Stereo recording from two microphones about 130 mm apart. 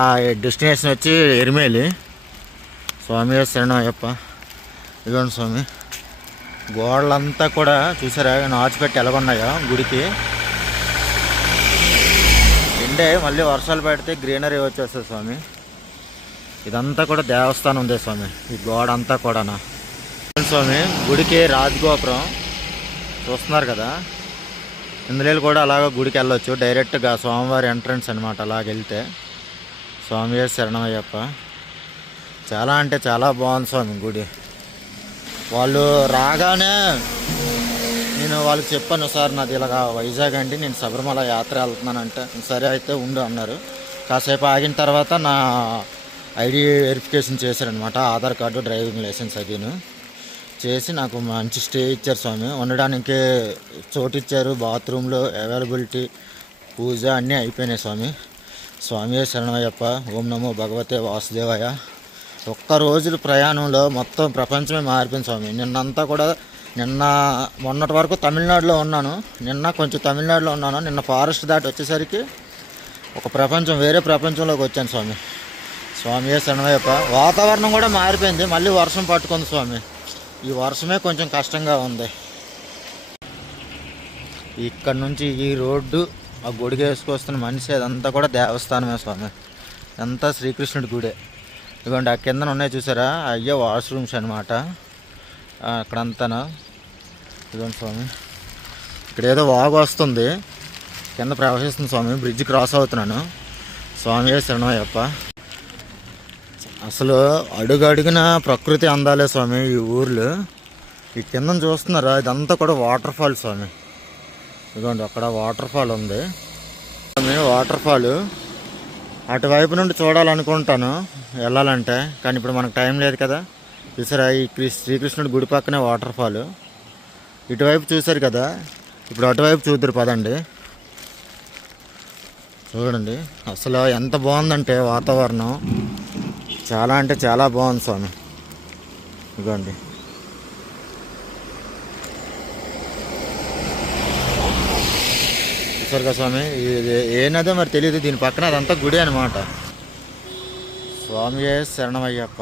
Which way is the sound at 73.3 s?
35° right (ahead or behind).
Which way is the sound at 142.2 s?
90° left.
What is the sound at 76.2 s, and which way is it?
Speech, 35° right (ahead or behind).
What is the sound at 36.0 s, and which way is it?
A man's voice, 10° right (ahead or behind).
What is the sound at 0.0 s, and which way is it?
Speech, 15° right (ahead or behind).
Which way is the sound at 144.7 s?
85° right.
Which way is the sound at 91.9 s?
10° right (ahead or behind).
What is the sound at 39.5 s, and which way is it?
A man's voice, 15° right (ahead or behind).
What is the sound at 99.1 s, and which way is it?
Speech, 25° right (ahead or behind).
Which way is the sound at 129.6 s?
20° right (ahead or behind).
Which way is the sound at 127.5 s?
10° right (ahead or behind).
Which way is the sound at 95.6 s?
5° right (ahead or behind).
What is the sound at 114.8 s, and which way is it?
Speech, 10° right (ahead or behind).